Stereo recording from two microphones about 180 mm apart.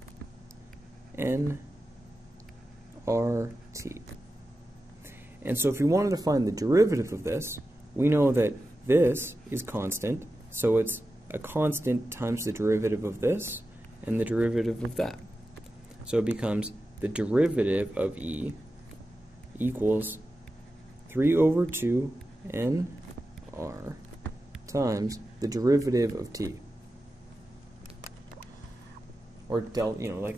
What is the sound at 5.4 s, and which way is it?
Speech, 10° right (ahead or behind).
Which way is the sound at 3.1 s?
15° right (ahead or behind).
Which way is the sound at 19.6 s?
10° right (ahead or behind).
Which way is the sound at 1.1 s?
15° right (ahead or behind).